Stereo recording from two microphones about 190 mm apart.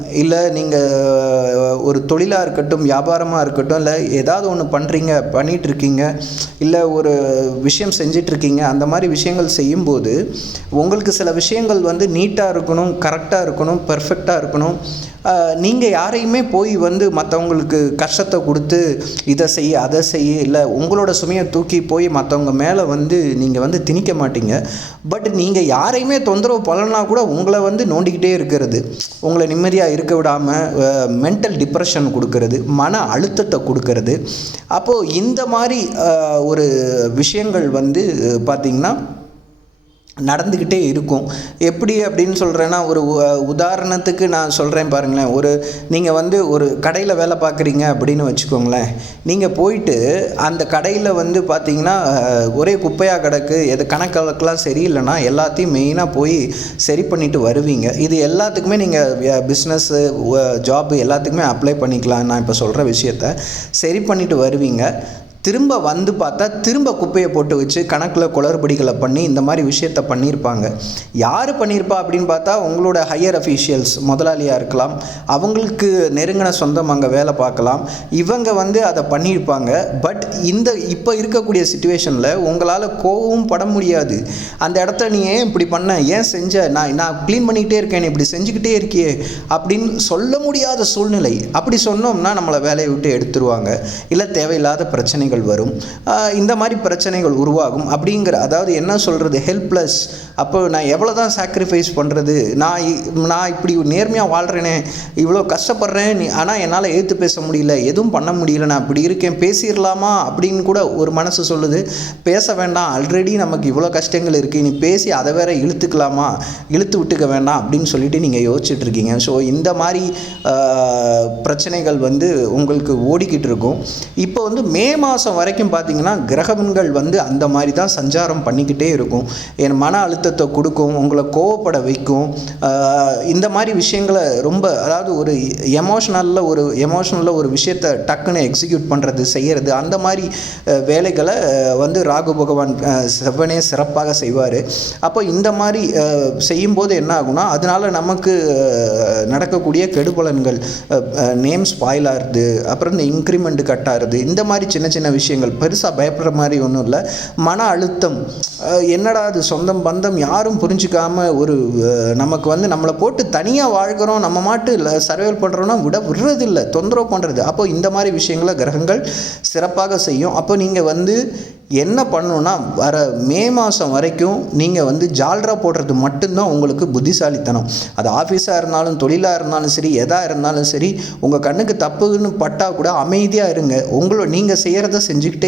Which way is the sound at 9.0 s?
Centre (ahead or behind).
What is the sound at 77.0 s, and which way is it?
A man's voice, 5° right (ahead or behind).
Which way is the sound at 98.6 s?
Centre (ahead or behind).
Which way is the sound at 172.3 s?
20° left (ahead or behind).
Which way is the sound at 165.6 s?
20° left (ahead or behind).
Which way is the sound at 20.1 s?
5° right (ahead or behind).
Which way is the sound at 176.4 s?
15° left (ahead or behind).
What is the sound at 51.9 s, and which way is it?
A man's voice, 15° left (ahead or behind).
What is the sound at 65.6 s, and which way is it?
A man's voice, 15° left (ahead or behind).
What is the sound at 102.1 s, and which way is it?
Speech, 15° left (ahead or behind).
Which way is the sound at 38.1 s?
15° left (ahead or behind).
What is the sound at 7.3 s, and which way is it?
Speech, 15° left (ahead or behind).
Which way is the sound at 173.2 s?
Centre (ahead or behind).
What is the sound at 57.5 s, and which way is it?
A man's voice, 5° right (ahead or behind).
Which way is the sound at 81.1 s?
Centre (ahead or behind).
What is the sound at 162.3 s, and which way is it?
A man's voice, 15° left (ahead or behind).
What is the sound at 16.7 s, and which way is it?
Speech, 15° left (ahead or behind).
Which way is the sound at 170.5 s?
5° left (ahead or behind).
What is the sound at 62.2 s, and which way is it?
A man's voice, 15° left (ahead or behind).